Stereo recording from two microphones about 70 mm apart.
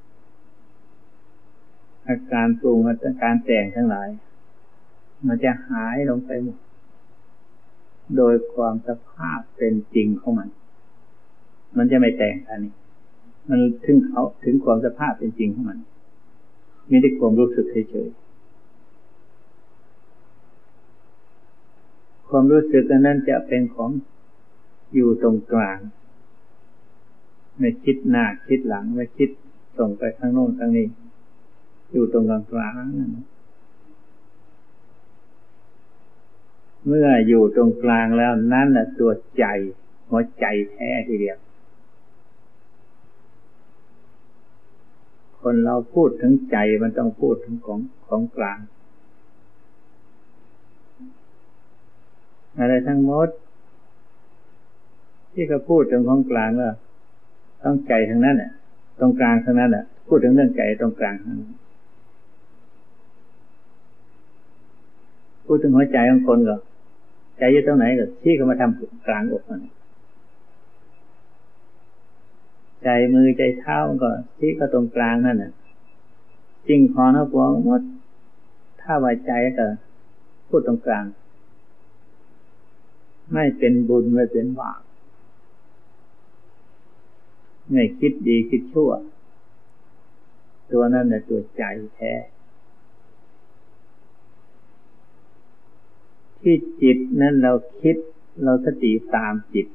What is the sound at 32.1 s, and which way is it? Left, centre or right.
A man's voice, left.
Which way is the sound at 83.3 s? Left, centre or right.
Left.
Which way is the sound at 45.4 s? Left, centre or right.
Left.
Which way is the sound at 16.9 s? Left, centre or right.
Left.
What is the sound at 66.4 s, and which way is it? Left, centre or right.
A man's voice, left.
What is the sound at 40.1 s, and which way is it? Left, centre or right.
A man's voice, left.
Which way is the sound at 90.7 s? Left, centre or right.
Centre.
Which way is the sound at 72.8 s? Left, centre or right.
Left.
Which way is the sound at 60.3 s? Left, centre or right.
Left.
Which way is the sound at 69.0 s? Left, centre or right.
Centre.